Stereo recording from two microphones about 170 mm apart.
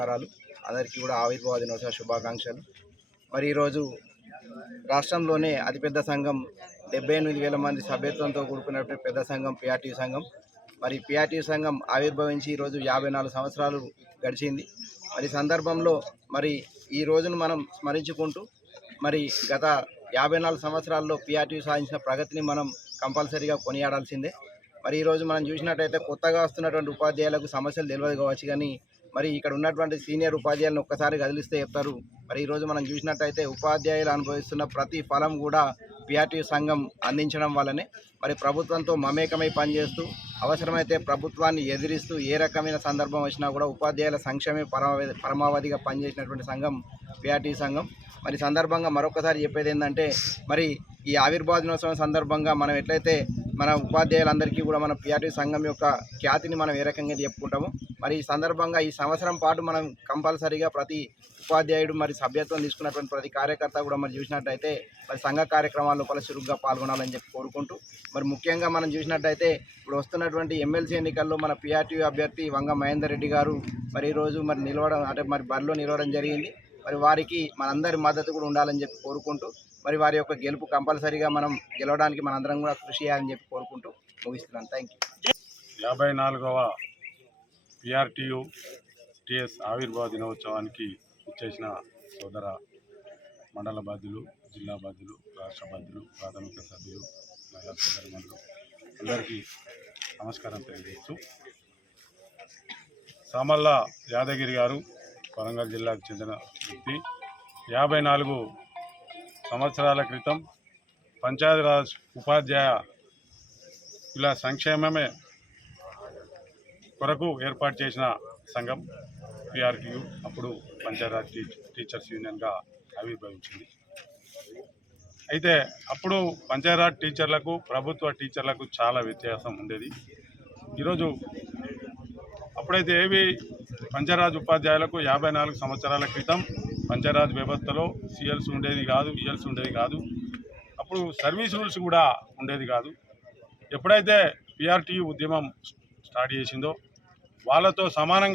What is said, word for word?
అందరికీ కూడా ఆవిర్భావ దినోత్సవ శుభాకాంక్షలు. మరి ఈరోజు రాష్ట్రంలోనే అతిపెద్ద సంఘం డెబ్బై ఎనిమిది వేల మంది సభ్యత్వంతో కూడుకున్నటువంటి పెద్ద సంఘం పిఆర్టీ సంఘం. మరి పిఆర్టీ సంఘం ఆవిర్భవించి ఈరోజు యాభై నాలుగు సంవత్సరాలు గడిచింది. మరి సందర్భంలో మరి ఈ రోజును మనం స్మరించుకుంటూ మరి గత యాభై నాలుగు సంవత్సరాల్లో పిఆర్టీ సాధించిన ప్రగతిని మనం కంపల్సరీగా కొనియాడాల్సిందే. మరి ఈరోజు మనం చూసినట్టయితే కొత్తగా వస్తున్నటువంటి ఉపాధ్యాయులకు సమస్యలు తెలియదు కావచ్చు, కానీ మరి ఇక్కడ ఉన్నటువంటి సీనియర్ ఉపాధ్యాయులను ఒక్కసారి కదిలిస్తే చెప్తారు. మరి ఈరోజు మనం చూసినట్టయితే ఉపాధ్యాయులు అనుభవిస్తున్న ప్రతి ఫలం కూడా పిఆర్టీ సంఘం అందించడం వల్లనే. మరి ప్రభుత్వంతో మమేకమై పనిచేస్తూ అవసరమైతే ప్రభుత్వాన్ని ఎదిరిస్తూ ఏ రకమైన సందర్భం వచ్చినా కూడా ఉపాధ్యాయుల సంక్షేమే పరమావధి పరమావధిగా పనిచేసినటువంటి సంఘం పిఆర్టీ సంఘం. మరి సందర్భంగా మరొకసారి చెప్పేది ఏంటంటే, మరి ఈ ఆవిర్భావ దినోత్సవం సందర్భంగా మనం ఎట్లయితే మన ఉపాధ్యాయులందరికీ కూడా మన పిఆర్టీ సంఘం యొక్క ఖ్యాతిని మనం ఏ రకంగా చెప్పుకుంటాము. మరి ఈ సందర్భంగా ఈ సంవత్సరం పాటు మనం కంపల్సరీగా ప్రతి ఉపాధ్యాయుడు మరి సభ్యత్వం తీసుకున్నటువంటి ప్రతి కార్యకర్త కూడా మరి చూసినట్టయితే మరి సంఘ కార్యక్రమాల లోపల చురుగ్గా పాల్గొనాలని చెప్పి కోరుకుంటూ, మరి ముఖ్యంగా మనం చూసినట్టయితే ఇప్పుడు వస్తున్నటువంటి ఎమ్మెల్సీ ఎన్నికల్లో మన పిఆర్టీ అభ్యర్థి వంగ మహేందర్ రెడ్డి గారు మరి ఈరోజు మరి నిలవడం అంటే మరి బరిలో నిలవడం జరిగింది. మరి వారికి మనందరి మద్దతు కూడా ఉండాలని చెప్పి కోరుకుంటూ, మరి వారి యొక్క గెలుపు కంపల్సరీగా మనం గెలవడానికి మనందరం కూడా కృషి చేయాలని చెప్పి కోరుకుంటూ ముగిస్తున్నాను. Thank you. యాభై నాలుగవ పిఆర్టీయు టిఎస్ ఆవిర్భావ దినోత్సవానికి ఇచ్చేసిన సోదర మండల బాధ్యులు, జిల్లా బాధ్యులు, రాష్ట్ర బాధ్యులు, ప్రాథమిక సభ్యులు, మహిళా సోదరులు అందరికీ నమస్కారం తెలియజేస్తూ, సామల్ల యాదగిరి గారు వరంగల్ జిల్లాకు చెందిన వ్యక్తి యాభై నాలుగు సంవత్సరాల క్రితం పంచాయతీరాజ్ ఉపాధ్యాయ ఇలా సంక్షేమమే కొరకు ఏర్పాటు చేసిన సంఘం పిఆర్టీయు అప్పుడు పంచాయతీరాజ్ టీచర్స్ యూనియన్గా ఆవిర్భవించింది. అయితే అప్పుడు పంచాయతీరాజ్ టీచర్లకు ప్రభుత్వ టీచర్లకు చాలా వ్యత్యాసం ఉండేది. ఈరోజు అప్పుడైతే ఏవి పంచాయతీరాజ్ ఉపాధ్యాయులకు యాభై నాలుగు సంవత్సరాల క్రితం పంచాయతీరాజ్ వ్యవస్థలో సిఎల్స్ ఉండేది కాదు, ఈఎల్స్ ఉండేది కాదు, అప్పుడు సర్వీస్ రూల్స్ కూడా ఉండేది కాదు. ఎప్పుడైతే పిఆర్టీయు ఉద్యమం స్టార్ట్ చేసిందో వాళ్ళతో సమానంగా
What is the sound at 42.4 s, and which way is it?
A man's voice, 5° right (ahead or behind).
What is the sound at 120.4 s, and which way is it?
Speech, 5° right (ahead or behind).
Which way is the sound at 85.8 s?
Centre (ahead or behind).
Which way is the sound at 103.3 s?
Centre (ahead or behind).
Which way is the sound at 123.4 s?
45° right (ahead or behind).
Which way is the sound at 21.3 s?
10° right (ahead or behind).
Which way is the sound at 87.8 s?
Centre (ahead or behind).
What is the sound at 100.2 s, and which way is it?
Speech, centre (ahead or behind).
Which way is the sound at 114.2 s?
Centre (ahead or behind).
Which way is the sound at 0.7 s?
5° right (ahead or behind).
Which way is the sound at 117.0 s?
5° right (ahead or behind).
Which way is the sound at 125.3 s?
Centre (ahead or behind).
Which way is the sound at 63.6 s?
10° right (ahead or behind).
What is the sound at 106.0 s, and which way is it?
Speech, 5° right (ahead or behind).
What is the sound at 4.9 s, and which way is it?
Speech, 10° right (ahead or behind).